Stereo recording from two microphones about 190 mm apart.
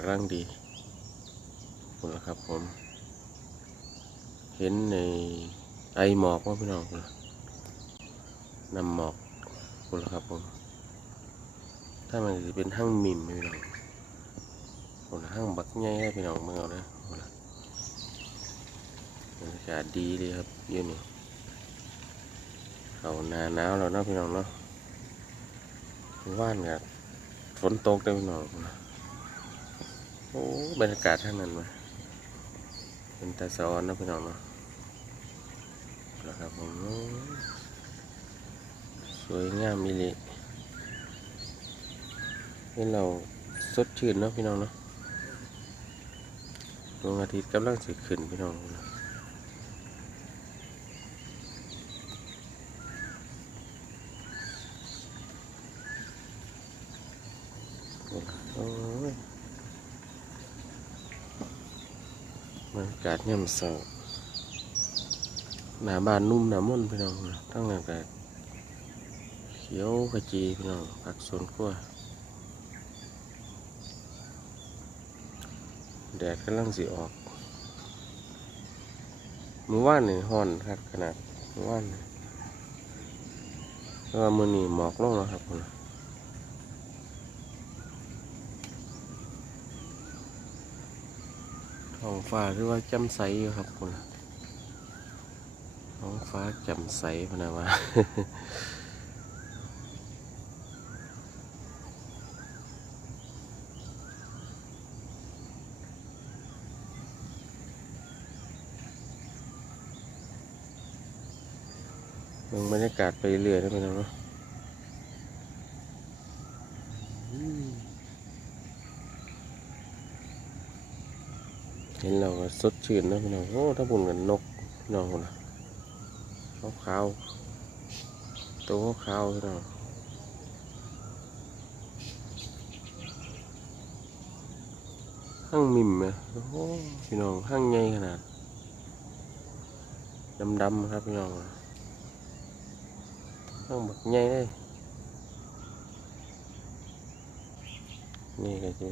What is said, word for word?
กำลังดีคุณละครับผมเห็นในไอหมอกว่าพี่น้องคุณนำหมอกคุณละครับผมถ้ามันจะเป็นห้างมิมพี่น้องคุณห้างบักใหญ่ได้พี่น้องเมื่อเอาเลยคุณละบรรยากาศดีเลยครับยืนนี่เขาหนาหนาวแล้วนะพี่น้องเนาะว่านกับฝนตกได้พี่น้องนะโอ้บรรยากาศทั้งนั้นมาเป็นตาสอนนะพี่น้องเนาะแล้วครับผมสวยงามมิลิให้เราสดชื่นเนาะพี่น้องเนาะดวงอาทิตย์กำลังสิขึ้นพี่น้องนะโอ้ยบรรยากาศเงียบเศร้าหน้าบ้านนุ่มหน้ามนพี่น้องทั้งนั้นก็เขียวขจีพี่น้องผักสวนครัวแดดกำลังสิออกมื้อวานนี่ฮ้อนครับขนาดมื้อวานแล้วมื้อนี้หมอกลงแล้วครับผมท้องฟ้าหรือว่าแจ่มใสอยู่ครับคุณท้องฟ้าแจ่มใสพนะว่าลงบรรยากาศไปเรื่อยได้ไหมเนาะเห็นเราสดชื่นนะพี่น้องโอ้ถ้าบุญกันนกพี่น้องคนละขาวขาวตัวขาวพี่น้องห้างมิมไหมโอ้พี่น้องห้างใหญ่ขนาดดำๆครับพี่น้องห้างบักใหญ่เลยนี่ก็จะ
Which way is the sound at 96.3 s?
5° right (ahead or behind).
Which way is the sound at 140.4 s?
Centre (ahead or behind).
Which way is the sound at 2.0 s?
5° right (ahead or behind).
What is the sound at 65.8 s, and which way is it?
Speech, 5° right (ahead or behind).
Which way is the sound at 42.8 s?
5° left (ahead or behind).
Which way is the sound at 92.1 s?
10° right (ahead or behind).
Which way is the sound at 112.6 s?
5° right (ahead or behind).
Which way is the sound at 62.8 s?
5° right (ahead or behind).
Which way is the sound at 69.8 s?
5° right (ahead or behind).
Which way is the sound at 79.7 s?
Centre (ahead or behind).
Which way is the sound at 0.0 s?
Centre (ahead or behind).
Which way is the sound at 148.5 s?
5° right (ahead or behind).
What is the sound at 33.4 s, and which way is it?
Speech, centre (ahead or behind).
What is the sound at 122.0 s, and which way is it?
Speech, 10° right (ahead or behind).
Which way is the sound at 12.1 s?
5° right (ahead or behind).